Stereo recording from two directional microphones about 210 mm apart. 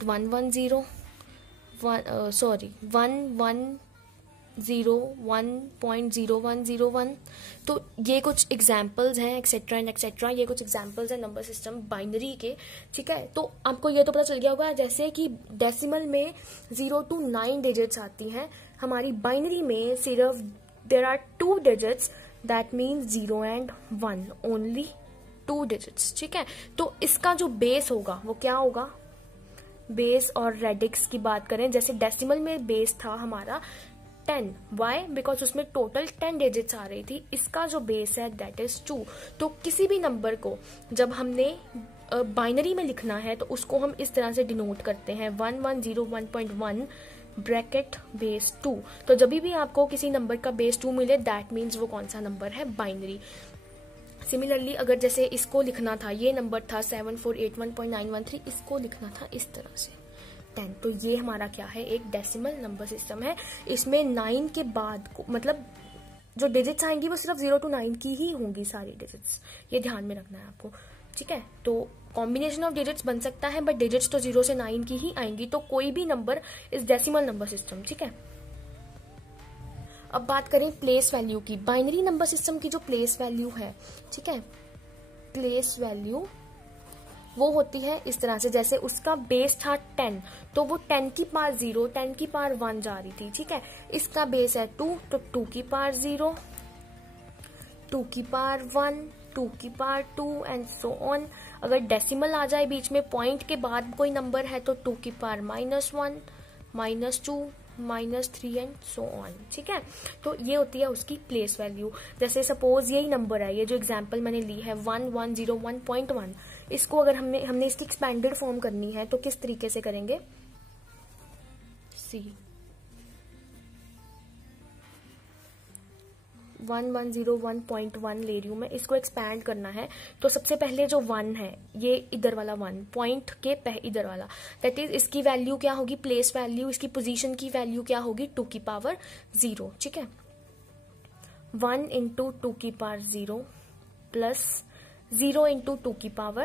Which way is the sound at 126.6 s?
15° right (ahead or behind).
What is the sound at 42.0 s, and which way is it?
A woman's voice, centre (ahead or behind).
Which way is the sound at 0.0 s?
45° right (ahead or behind).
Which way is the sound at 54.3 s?
10° left (ahead or behind).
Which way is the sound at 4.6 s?
45° right (ahead or behind).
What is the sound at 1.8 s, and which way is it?
A woman's voice, 45° right (ahead or behind).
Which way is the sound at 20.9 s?
10° right (ahead or behind).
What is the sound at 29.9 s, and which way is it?
A woman's voice, 10° right (ahead or behind).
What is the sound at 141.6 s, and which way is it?
A woman's voice, 10° right (ahead or behind).